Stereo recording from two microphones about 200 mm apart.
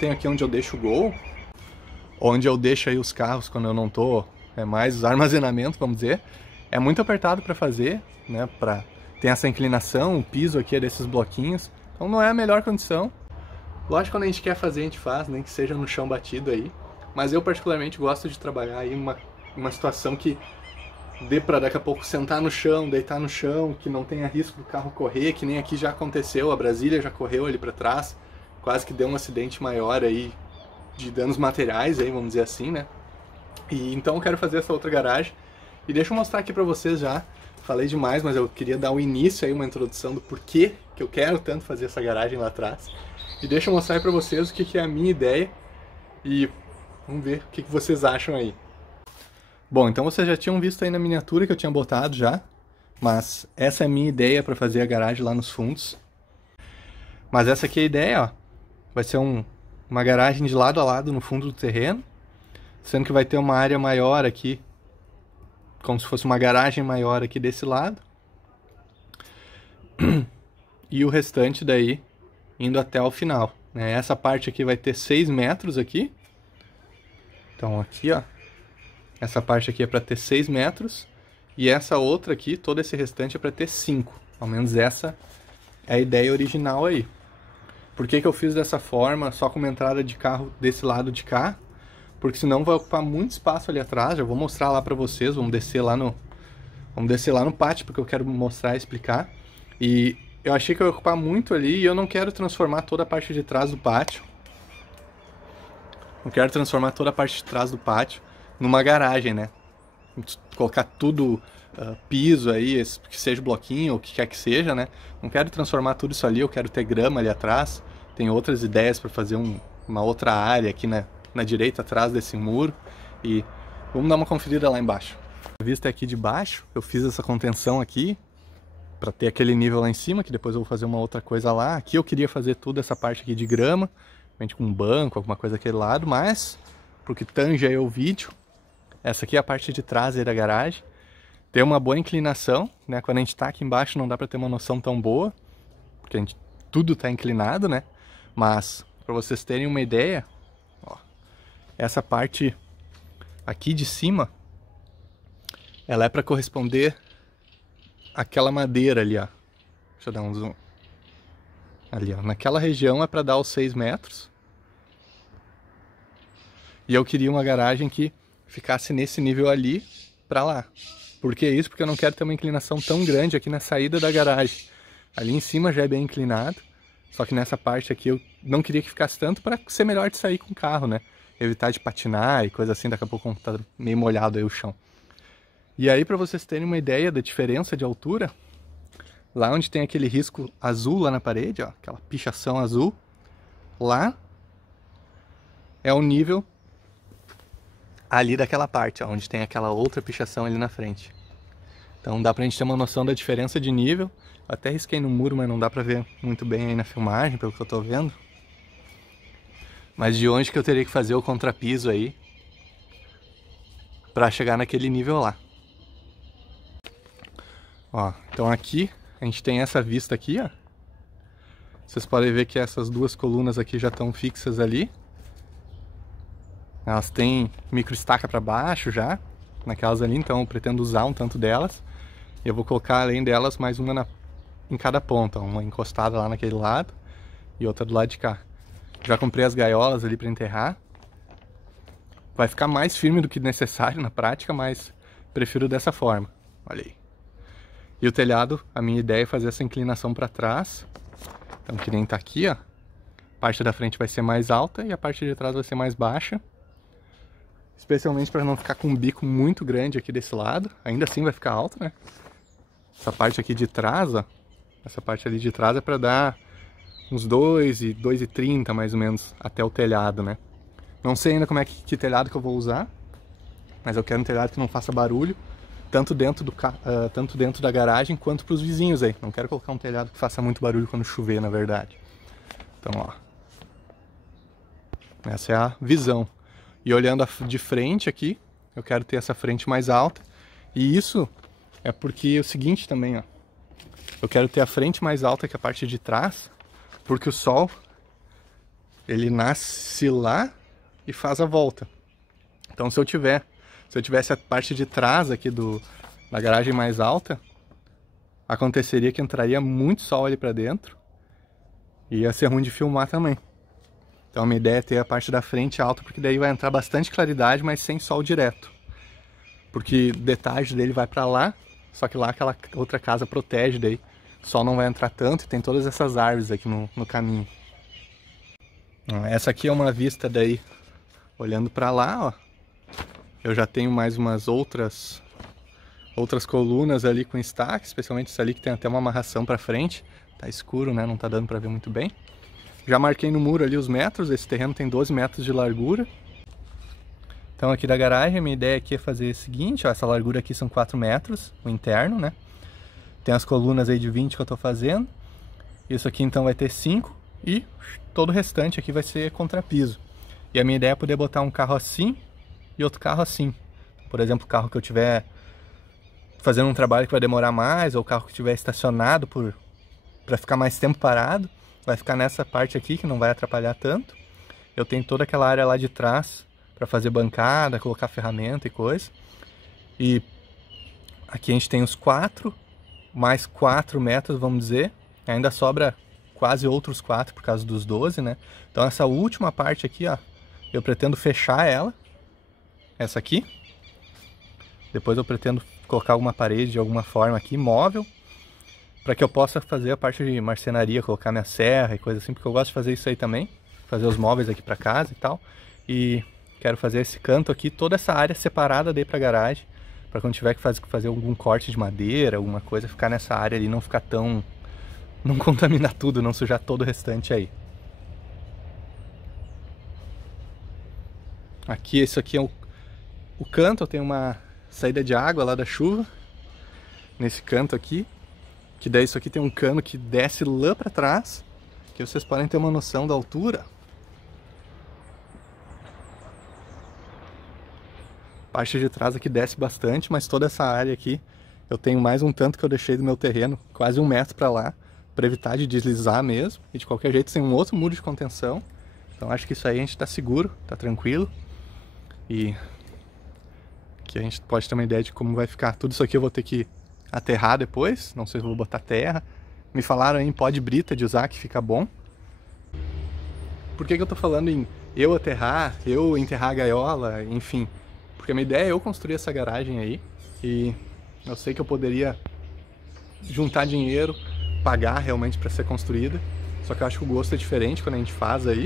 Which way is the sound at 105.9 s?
Centre (ahead or behind).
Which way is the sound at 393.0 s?
Centre (ahead or behind).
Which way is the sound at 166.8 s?
5° left (ahead or behind).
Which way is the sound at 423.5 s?
Centre (ahead or behind).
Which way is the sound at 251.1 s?
20° left (ahead or behind).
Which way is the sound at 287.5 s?
Centre (ahead or behind).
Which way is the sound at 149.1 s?
5° left (ahead or behind).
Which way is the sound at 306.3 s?
5° left (ahead or behind).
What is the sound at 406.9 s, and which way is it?
Speech, 5° left (ahead or behind).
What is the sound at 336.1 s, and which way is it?
Speech, centre (ahead or behind).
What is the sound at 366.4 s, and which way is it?
Speech, 10° left (ahead or behind).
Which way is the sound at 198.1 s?
Centre (ahead or behind).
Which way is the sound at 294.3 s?
25° left (ahead or behind).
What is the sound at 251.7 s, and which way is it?
Speech, 5° left (ahead or behind).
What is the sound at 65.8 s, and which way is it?
A man's voice, 5° left (ahead or behind).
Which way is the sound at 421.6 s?
5° left (ahead or behind).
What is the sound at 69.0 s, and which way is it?
Throat clearing, 5° left (ahead or behind).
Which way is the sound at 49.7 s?
5° left (ahead or behind).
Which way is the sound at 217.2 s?
15° left (ahead or behind).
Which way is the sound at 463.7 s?
5° left (ahead or behind).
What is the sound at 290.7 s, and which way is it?
Speech, 15° left (ahead or behind).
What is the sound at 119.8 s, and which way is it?
Speech, centre (ahead or behind).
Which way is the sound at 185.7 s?
10° left (ahead or behind).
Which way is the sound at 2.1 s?
5° left (ahead or behind).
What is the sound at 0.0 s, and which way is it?
Speech, centre (ahead or behind).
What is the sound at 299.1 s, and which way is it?
Speech, centre (ahead or behind).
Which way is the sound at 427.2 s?
10° left (ahead or behind).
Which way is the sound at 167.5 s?
10° left (ahead or behind).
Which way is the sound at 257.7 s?
15° right (ahead or behind).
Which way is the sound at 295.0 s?
Centre (ahead or behind).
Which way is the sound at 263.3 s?
15° left (ahead or behind).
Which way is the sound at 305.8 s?
20° left (ahead or behind).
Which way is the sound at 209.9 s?
5° left (ahead or behind).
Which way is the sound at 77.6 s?
10° left (ahead or behind).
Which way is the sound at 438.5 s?
5° left (ahead or behind).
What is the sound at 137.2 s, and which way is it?
Speech, centre (ahead or behind).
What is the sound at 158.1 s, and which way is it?
Speech, centre (ahead or behind).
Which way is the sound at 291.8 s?
40° left (ahead or behind).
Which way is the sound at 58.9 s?
5° left (ahead or behind).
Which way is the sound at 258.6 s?
5° left (ahead or behind).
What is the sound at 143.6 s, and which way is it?
Speech, 5° left (ahead or behind).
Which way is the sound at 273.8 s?
15° left (ahead or behind).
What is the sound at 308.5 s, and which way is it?
Speech, 5° left (ahead or behind).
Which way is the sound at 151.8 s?
10° left (ahead or behind).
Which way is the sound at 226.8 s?
10° left (ahead or behind).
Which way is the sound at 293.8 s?
45° left (ahead or behind).